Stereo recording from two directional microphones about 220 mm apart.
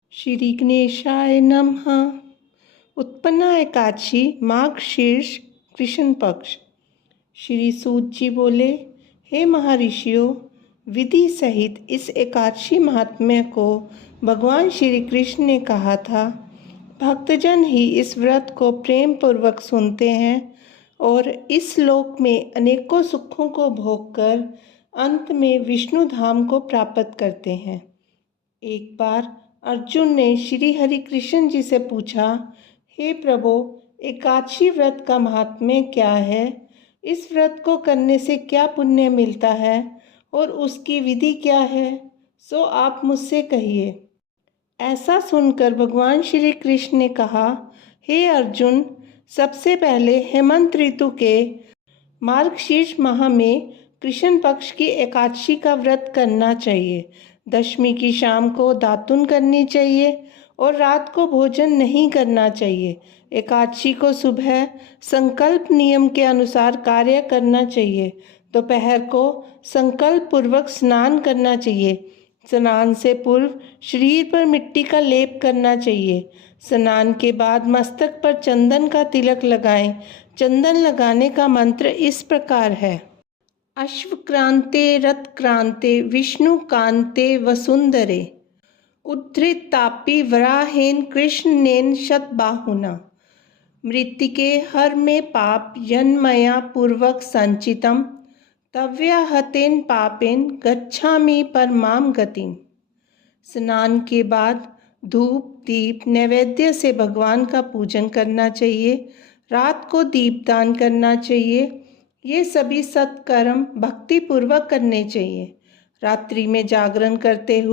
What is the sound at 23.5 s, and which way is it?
A woman's voice, 50° left (ahead or behind).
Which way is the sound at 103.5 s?
50° left (ahead or behind).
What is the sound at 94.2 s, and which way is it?
Speech, 45° left (ahead or behind).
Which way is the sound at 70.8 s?
45° left (ahead or behind).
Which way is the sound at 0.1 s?
50° left (ahead or behind).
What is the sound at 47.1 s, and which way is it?
Speech, 50° left (ahead or behind).